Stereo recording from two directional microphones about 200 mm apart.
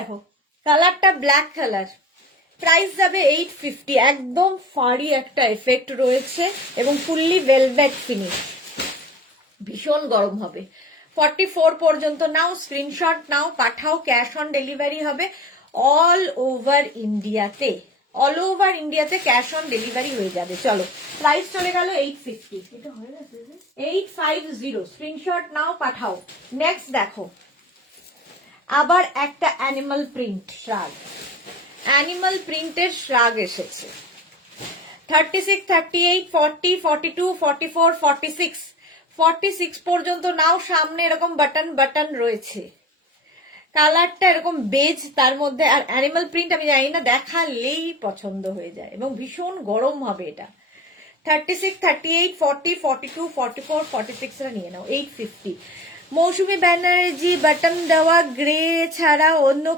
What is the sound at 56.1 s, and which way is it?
Speech, 20° right (ahead or behind).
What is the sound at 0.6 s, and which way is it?
A woman's voice, 20° right (ahead or behind).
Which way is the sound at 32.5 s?
20° right (ahead or behind).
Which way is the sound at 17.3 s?
15° right (ahead or behind).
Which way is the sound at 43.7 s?
20° right (ahead or behind).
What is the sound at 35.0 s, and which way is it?
A woman's voice, 20° right (ahead or behind).